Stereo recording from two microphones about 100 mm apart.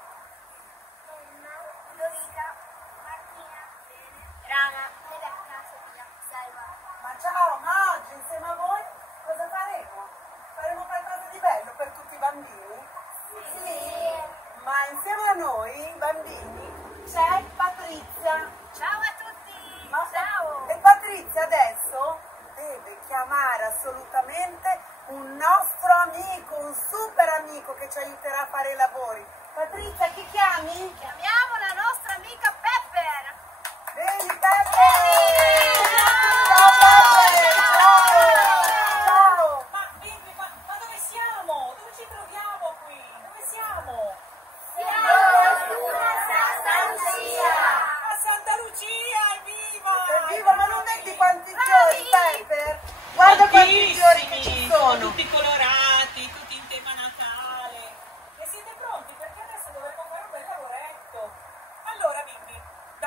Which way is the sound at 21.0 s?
40° left (ahead or behind).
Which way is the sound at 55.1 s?
75° right (ahead or behind).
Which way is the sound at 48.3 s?
70° right (ahead or behind).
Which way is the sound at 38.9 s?
Centre (ahead or behind).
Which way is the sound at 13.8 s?
5° left (ahead or behind).